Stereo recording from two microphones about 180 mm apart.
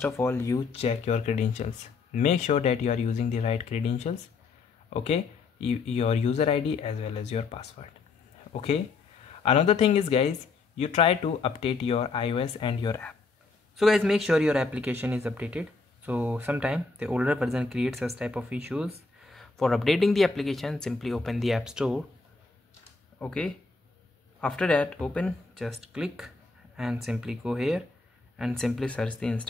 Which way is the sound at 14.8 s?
10° right (ahead or behind).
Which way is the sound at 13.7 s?
Centre (ahead or behind).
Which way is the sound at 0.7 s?
35° left (ahead or behind).